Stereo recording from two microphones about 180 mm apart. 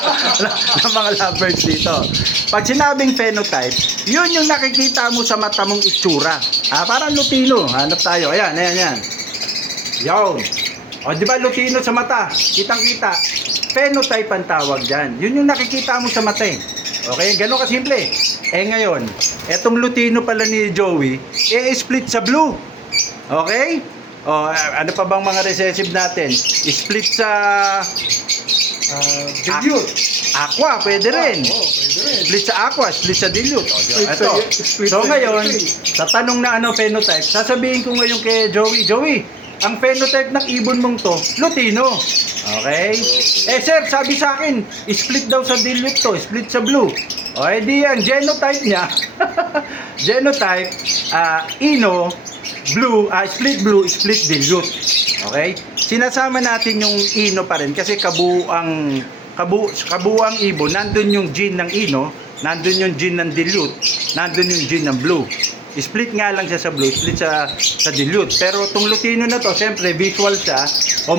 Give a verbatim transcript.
ng mga lovers dito. Pag sinabing phenotype, yun yung nakikita mo sa mata mong itsura. Ah, parang Lutino. Hanap tayo. Ayan, ayan, ayan. Yun. O, di ba Lutino sa mata? Kitang-kita. Phenotype ang tawag dyan. Yun yung nakikita mo sa mata eh. Okay, gano'n kasimple. Eh ngayon, etong Lutino pala ni Joey, eh split sa blue. Okay? O, ano pa bang mga recessive natin? Split sa uh, dilute. Aqua, pwede rin. Oh, pwede rin. Split sa aqua, split sa dilute. O, split ito. Sa, split so ngayon, sa tanong na ano phenotype, sasabihin ko ngayon kay Joey, Joey, ang phenotype ng ibon mong to, Lutino. Okay? Eh sir, sabi sa akin, split daw sa dilute to, split sa blue. O edi ang genotype niya, genotype, uh, Ino, blue, uh, split blue, split dilute. Okay? Sinasama natin yung Ino pa rin kasi kabuang, kabu, kabuang ibon, nandun yung gene ng Ino, nandun yung gene ng dilute, nandun yung gene ng blue. Split nga lang siya sa blue, split sa, sa dilute. Pero itong Lutino na to, siyempre visual siya,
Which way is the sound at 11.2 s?
10° right (ahead or behind).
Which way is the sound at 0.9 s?
Centre (ahead or behind).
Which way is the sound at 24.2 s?
Centre (ahead or behind).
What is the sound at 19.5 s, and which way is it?
Speech, 5° left (ahead or behind).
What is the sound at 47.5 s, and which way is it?
Speech, 10° right (ahead or behind).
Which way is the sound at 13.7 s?
15° right (ahead or behind).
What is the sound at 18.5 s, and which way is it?
Speech, 25° right (ahead or behind).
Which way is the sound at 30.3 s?
5° right (ahead or behind).